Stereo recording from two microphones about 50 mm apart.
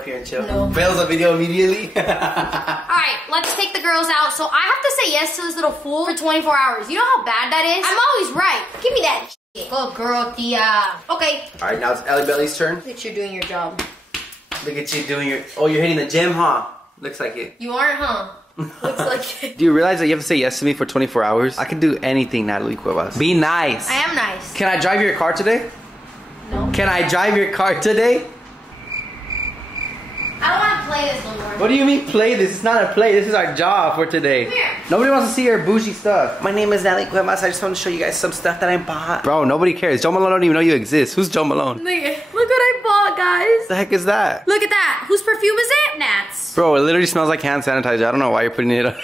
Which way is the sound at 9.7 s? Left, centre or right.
Centre.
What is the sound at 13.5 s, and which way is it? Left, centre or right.
Speech, centre.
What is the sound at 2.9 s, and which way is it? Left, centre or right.
A woman's voice, centre.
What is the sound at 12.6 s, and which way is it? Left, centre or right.
A woman's voice, centre.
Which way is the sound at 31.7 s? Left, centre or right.
Centre.